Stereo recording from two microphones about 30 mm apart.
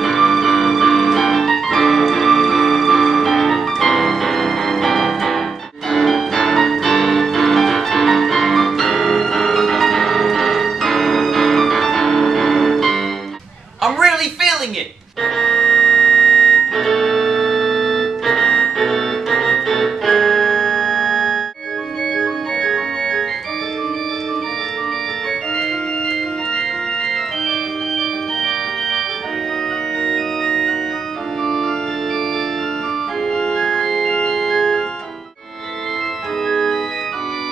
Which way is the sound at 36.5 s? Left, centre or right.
Centre.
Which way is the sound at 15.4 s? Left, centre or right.
Centre.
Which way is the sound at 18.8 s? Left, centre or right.
Centre.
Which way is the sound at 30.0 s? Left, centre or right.
Centre.